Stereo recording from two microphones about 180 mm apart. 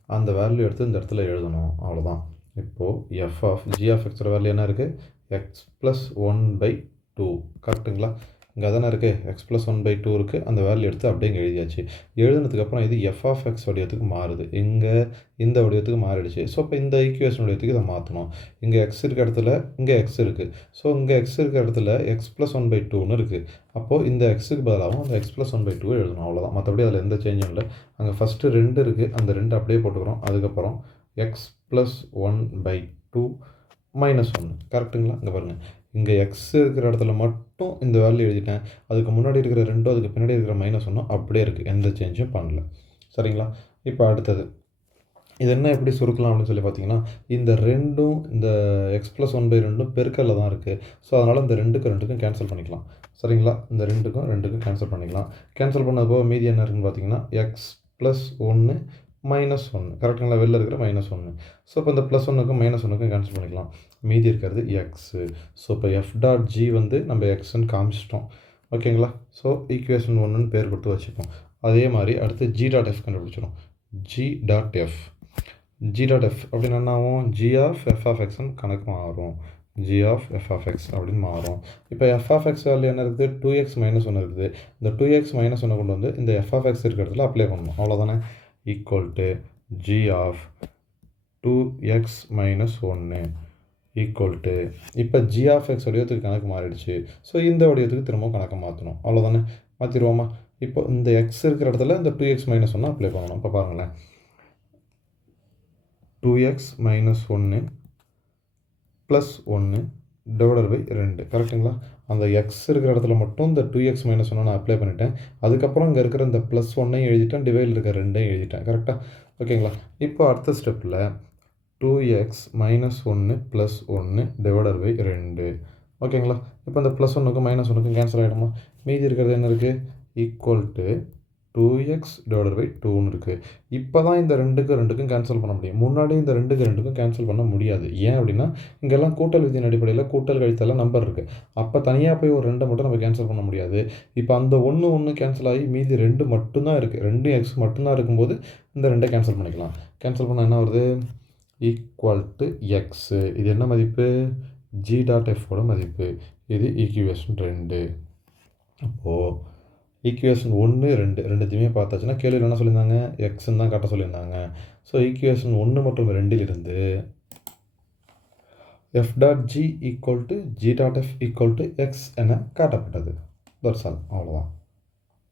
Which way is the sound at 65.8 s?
35° left (ahead or behind).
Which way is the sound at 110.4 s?
35° left (ahead or behind).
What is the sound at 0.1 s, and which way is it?
Speech, 35° left (ahead or behind).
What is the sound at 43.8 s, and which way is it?
Speech, 35° left (ahead or behind).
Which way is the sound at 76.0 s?
35° left (ahead or behind).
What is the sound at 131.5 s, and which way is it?
Speech, 40° left (ahead or behind).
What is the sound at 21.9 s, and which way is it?
Speech, 35° left (ahead or behind).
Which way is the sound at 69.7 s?
20° left (ahead or behind).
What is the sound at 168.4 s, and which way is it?
Speech, 40° left (ahead or behind).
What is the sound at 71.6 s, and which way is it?
Speech, 35° left (ahead or behind).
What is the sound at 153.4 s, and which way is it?
Speech, 35° left (ahead or behind).